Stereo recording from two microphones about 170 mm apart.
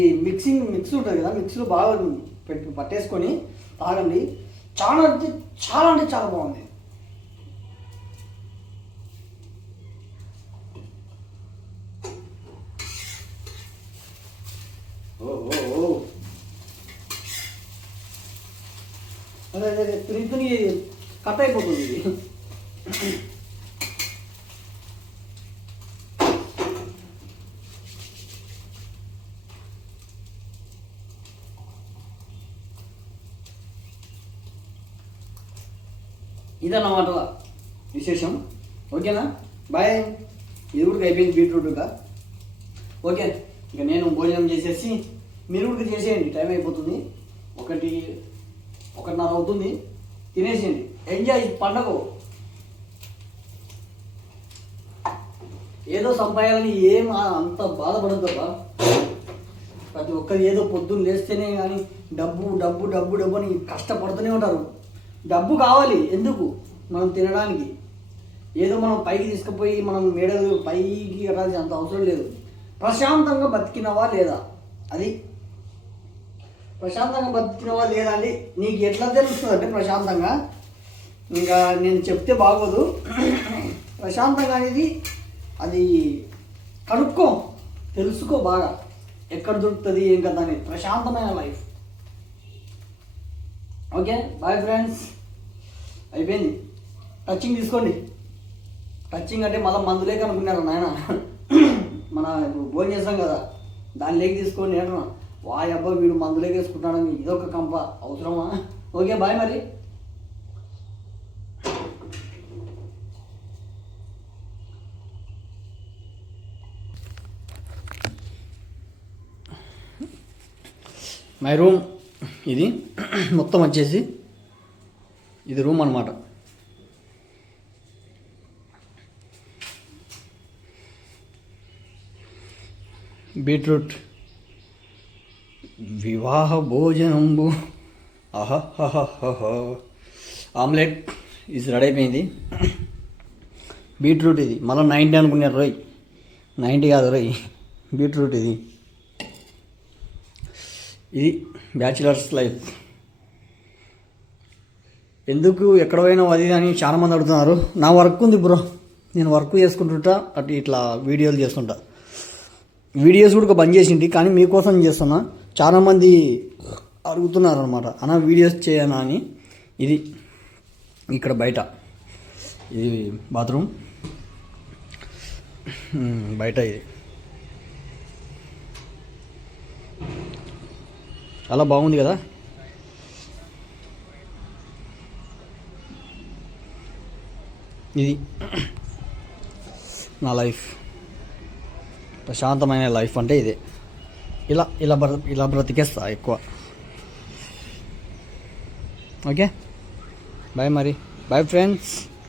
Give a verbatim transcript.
ఈ mixing mix ఉంటుంది కదా, మిక్స్లో బాగా పెట్టి పట్టేసుకొని తాగండి. చాలా అంటే చాలా అంటే చాలా బాగుంది. అదే అదే తుని తుని కట్ అయిపోతుంది ఇది. ఇదన్నమాట విశేషం. ఓకేనా, బాయ్. ఇది కూడా అయిపోయింది బీట్రూట్గా. ఓకే, ఇక నేను భోజనం చేసేసి మీరు కూడా చేసేయండి. టైం అయిపోతుంది, ఒకటి ఒకటిన్నర అవుతుంది. తినేసేయండి, ఎంజాయ్ పండగ. ఏదో సంపాయాలని ఏం అంత బాధపడదు కదా. ప్రతి ఒక్కరు ఏదో పొద్దున్న లేస్తేనే కానీ డబ్బు డబ్బు డబ్బు డబ్బు అని కష్టపడుతూనే ఉంటారు. డబ్బు కావాలి ఎందుకు? మనం తినడానికి. ఏదో మనం పైకి తీసుకుపోయి మనం మేడలు పైకి కట్టాల్సిన అంత అవసరం లేదు. ప్రశాంతంగా బతికినవా లేదా, అది ప్రశాంతంగా బతికినవా లేదా అండి. నీకు ఎట్లా తెలుస్తుంది అంటే ప్రశాంతంగా, ఇంకా నేను చెప్తే బాగోదు. ప్రశాంతంగా అనేది అది కనుక్కో, తెలుసుకో బాగా, ఎక్కడ దొరుకుతుంది ఏం కదా అనేది. ప్రశాంతమైన లైఫ్. Okay, bye friends. అయిపోయింది. టచింగ్ తీసుకోండి. టచింగ్ అంటే మళ్ళీ మందులే కనుక్కున్నారు నాయన. మన భోజనం చేస్తాం కదా, దాని లేక తీసుకోండి అంటున్నా. వాయ్ అబ్బా వీడు మందులేకి వేసుకుంటాడని ఇదొక కంప అవసరమా? ఓకే, బాయ్ మరి. మై రూమ్ ఇది మొత్తం వచ్చేసి ఇది రూమ్ అన్నమాట. బీట్రూట్ వివాహ భోజనంబు అహహహహ ఆమ్లెట్ ఇది రెడీ అయిపోయింది. బీట్రూట్ ఇది మళ్ళీ నైంటీ అనుకున్నారు రోయ్, నైంటీ కాదు రోయ్, బీట్రూట్ ఇది. ఇది బ్యాచిలర్స్ లైఫ్. ఎందుకు ఎక్కడ పోయినా అది అని చాలామంది అడుగుతున్నారు. నా వర్క్ ఉంది బ్రో, నేను వర్క్ చేసుకుంటుంటా, అటు ఇట్లా వీడియోలు చేస్తుంటా. వీడియోస్ కూడా బంద్ చేసింది కానీ మీకోసం చేస్తున్నా. చాలామంది అడుగుతున్నారు అనమాట, అన్న వీడియోస్ చేయనా అని. ఇది ఇక్కడ బయట ఇది బాత్రూమ్, బయట ఇది చాలా బాగుంది కదా. ఇది నా లైఫ్, ప్రశాంతమైన లైఫ్ అంటే ఇదే. ఇలా ఇలా బ్ర ఇలా బ్రతికేస్తా ఎక్కువ. ఓకే, బాయ్ మరి. Bye friends.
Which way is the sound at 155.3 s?
20° left (ahead or behind).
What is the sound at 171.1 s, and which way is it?
Speech, 15° left (ahead or behind).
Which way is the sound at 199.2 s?
15° left (ahead or behind).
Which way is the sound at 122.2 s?
Centre (ahead or behind).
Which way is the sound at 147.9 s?
20° left (ahead or behind).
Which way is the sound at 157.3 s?
20° left (ahead or behind).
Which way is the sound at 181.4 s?
5° left (ahead or behind).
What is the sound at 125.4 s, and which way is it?
A man's voice, 5° left (ahead or behind).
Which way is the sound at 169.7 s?
5° left (ahead or behind).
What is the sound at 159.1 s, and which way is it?
A man's voice, 15° left (ahead or behind).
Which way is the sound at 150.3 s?
20° left (ahead or behind).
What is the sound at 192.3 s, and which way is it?
A man's voice, 5° left (ahead or behind).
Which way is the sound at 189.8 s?
15° left (ahead or behind).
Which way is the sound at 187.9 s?
Centre (ahead or behind).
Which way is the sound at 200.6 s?
5° left (ahead or behind).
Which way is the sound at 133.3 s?
5° left (ahead or behind).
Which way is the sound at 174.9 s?
5° left (ahead or behind).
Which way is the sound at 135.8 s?
5° left (ahead or behind).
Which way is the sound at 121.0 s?
Centre (ahead or behind).